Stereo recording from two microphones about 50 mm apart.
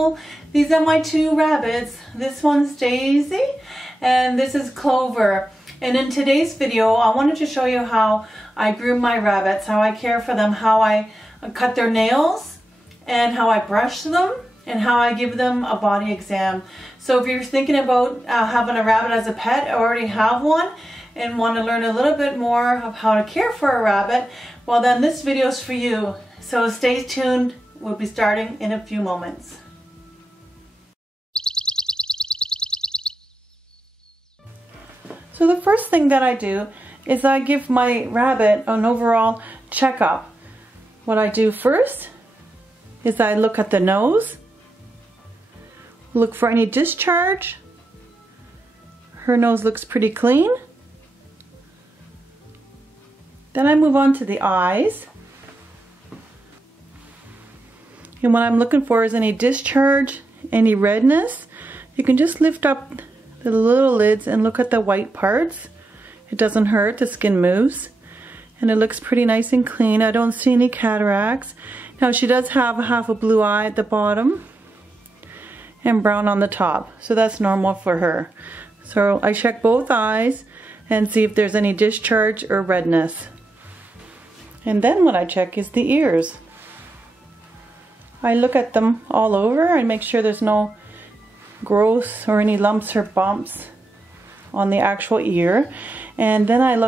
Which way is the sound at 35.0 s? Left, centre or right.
Right.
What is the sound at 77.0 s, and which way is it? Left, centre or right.
Speech, right.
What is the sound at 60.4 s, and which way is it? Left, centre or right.
Speech, right.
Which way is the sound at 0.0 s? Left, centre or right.
Centre.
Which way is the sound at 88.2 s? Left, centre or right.
Right.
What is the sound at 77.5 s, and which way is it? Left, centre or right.
Speech, right.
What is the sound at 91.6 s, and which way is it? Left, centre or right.
Speech, right.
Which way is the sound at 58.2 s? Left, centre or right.
Right.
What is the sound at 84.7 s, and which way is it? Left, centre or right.
Speech, right.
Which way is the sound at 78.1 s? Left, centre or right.
Right.